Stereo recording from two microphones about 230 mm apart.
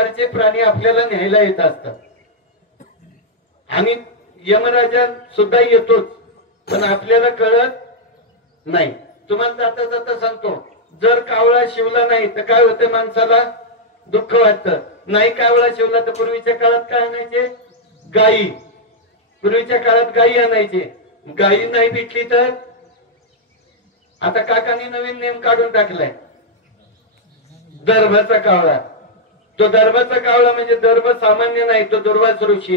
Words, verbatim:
प्रकारचे प्राणी आपल्याला न्यायला येत असतात आणि यमराजा सुद्धा येतोच, पण आपल्याला कळत नाही. तुम्हाला जाता जाता सांगतो, जर कावळा शिवला नाही तर काय होते, माणसाला दुःख वाटतं. नाही कावळा शिवला तर पूर्वीच्या काळात काय आणायचे, गायी. पूर्वीच्या काळात गायी आणायचे. गायी नाही भेटली तर आता काकांनी नवीन नियम काढून टाकलाय, दर्भाचा कावळा. तो दर्भाचा कावळा म्हणजे दर्भ सामान्य नाही, तो दुर्वास ऋषी.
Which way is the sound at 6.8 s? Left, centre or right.
Left.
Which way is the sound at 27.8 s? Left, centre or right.
Left.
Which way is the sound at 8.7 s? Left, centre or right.
Left.